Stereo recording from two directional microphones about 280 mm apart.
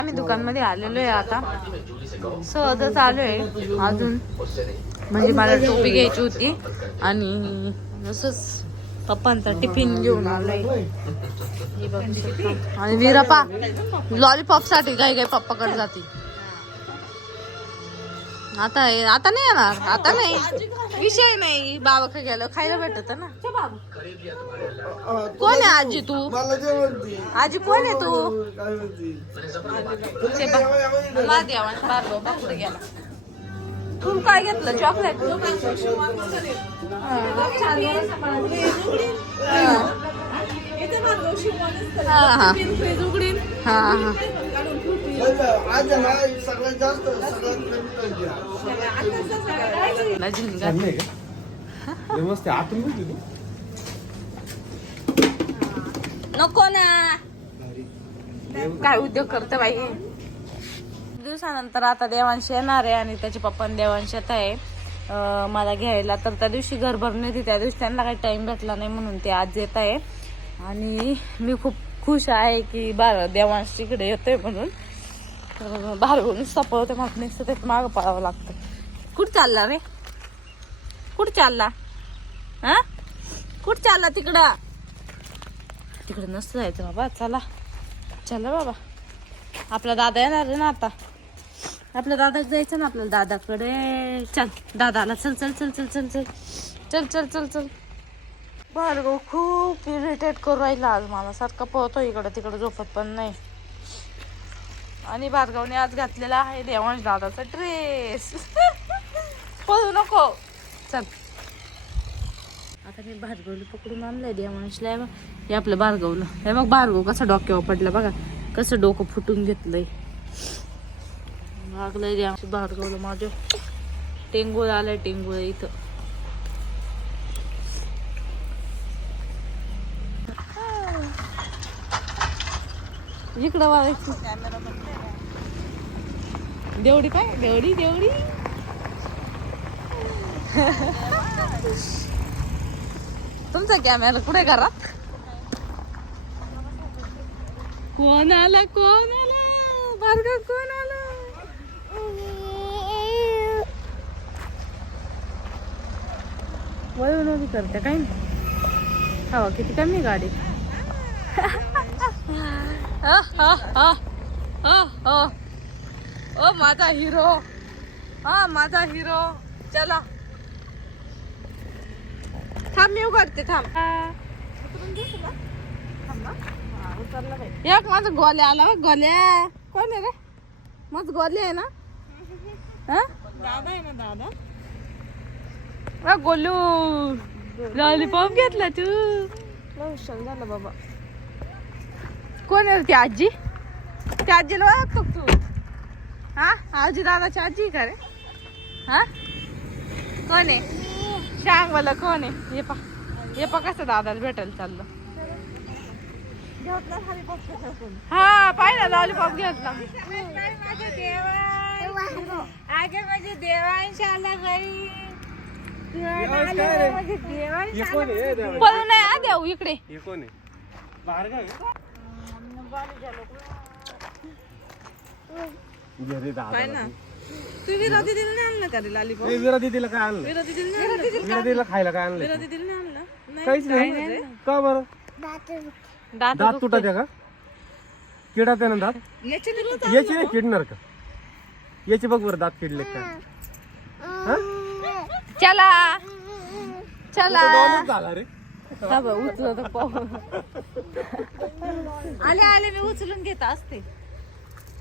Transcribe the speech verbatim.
आम्ही दुकानमध्ये आलेलो आहे आता, सहज चालू आहे अजून, म्हणजे मला टोपी घ्यायची होती आणि असंच पप्पांचा टिफिन घेऊन आलोय. आणि वीरप्पा लॉलीपॉप साठी काय काय पप्पाकडे जाते. आता आता नाही येणार, आता नाही विषय नाही, बाबाकडे गेलो खायला भेटत ना. कोण आहे आजी तू? आजी कोण आहे तू? बाबा गेला. तू काय घेतलं? चॉकलेट. हा हा हा हा नको ना, काय उद्योग करतो बाई. दिवसानंतर आता देवांश येणार आहे आणि त्याचे पप्पा देवांश येत आहे मला घ्यायला. तर त्या दिवशी घर भरली होती, त्या दिवशी त्यांना काही टाइम भेटला नाही म्हणून ते आज येत आहे. आणि मी खूप खुश आहे की बार देवांश तिकडे येतोय म्हणून. बाहेर नुसता पळवते मग नुसतं ते मागं पळावं लागतं. कुठं चालला रे? कुठं चालला? हा कुठं चालला? तिकडं तिकडं नसतं जायचं बाबा. चला चला बाबा, आपला दादा येणार आहे ना आता. आपल्या दादाक जायचं ना आपल्याला दादाकडे. चल दादाला चल चल चल चल चल चल चल चल चल चल. भार्गव खूप इरिटेट करू राहिला आज मला, सारखा पळतो इकडं तिकडं, झोपत पण नाही. आणि भार्गवने आज घातलेला आहे देवांश दादाचा ड्रेस. पळू नको, चल. आता मी भार्गवला पकडून आणलंय देवांशला. हे आपलं भार्गवला, हे मग भार्गव कसं डोक्यावर पडलं बघा, कसं डोकं फुटून घेतलंय. लागलंय देवांश भार्गवला माझं. टेंगुळ आलाय, टेंगुळ इथं. इकडं वाळायचं देवडी. काय देवडी? देवडी तुमचा कॅमेरा कुठे? घरात. कोण आला? कोण आला? भार्गव कोण आला? वयोनोदी करते काय? हवा किती कमी गाडी. ओ माझा हिरो, हा माझा हिरो. चला थांब, मी उघडते थांब. एक माझा गोल्या आला. गोल्या कोण आहे रे? माझ गोल्या आहे ना. दादा आहे ना, दादा. गोलू लॉलीपॉप घेतला तू. हुशार झाला बाबा. कोण आहे ती आजी? त्या आजीला ओळखतो तू? हा आजी दादाची आजी का रे? हा कोण आहे? सांग मला कोण आहे? ये पा ये पा कसं दादाला भेटायला चाललं. हा पाहिलं लॉलीपॉप घेतला. आगे माझे देवांश आला घरी. पळू नाही आ देऊ इकडे. तुम्ही विरोधी दिलं नाही आणलं का रे लॉलीपॉप? विरोधी दिलं काय आणलं? विरोधी दिलं नाही आणलं. विरोधीला खायला काय आणलं? विरोधी दिलं नाही आणलं. काहीच नाही. का बरं? दात तुटत आहे का? किडात आहे ना दात. याची नाही किडणार का? याची बघ बरं दात किडले का? चला चला झाला रे. उचल तर पाहू. आले आले मी उचलून घेत असते.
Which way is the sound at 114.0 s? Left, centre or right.
Centre.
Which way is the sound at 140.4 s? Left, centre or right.
Centre.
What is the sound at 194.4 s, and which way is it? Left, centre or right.
Speech, centre.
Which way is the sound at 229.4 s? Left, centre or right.
Centre.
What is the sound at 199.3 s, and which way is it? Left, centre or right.
Vehicle, right.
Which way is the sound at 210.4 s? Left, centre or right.
Left.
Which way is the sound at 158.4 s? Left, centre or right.
Right.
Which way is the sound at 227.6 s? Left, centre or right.
Left.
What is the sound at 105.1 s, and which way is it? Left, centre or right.
Speech, centre.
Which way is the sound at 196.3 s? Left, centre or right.
Centre.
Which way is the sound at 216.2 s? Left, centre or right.
Right.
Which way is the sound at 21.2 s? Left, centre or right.
Right.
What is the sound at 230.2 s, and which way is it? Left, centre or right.
Speech, left.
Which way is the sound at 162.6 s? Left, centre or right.
Centre.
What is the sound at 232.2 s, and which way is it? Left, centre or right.
A man's voice, left.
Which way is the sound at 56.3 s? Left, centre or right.
Left.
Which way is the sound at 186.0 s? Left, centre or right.
Centre.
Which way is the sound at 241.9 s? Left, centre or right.
Centre.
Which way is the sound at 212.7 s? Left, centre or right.
Left.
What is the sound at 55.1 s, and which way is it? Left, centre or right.
Music, left.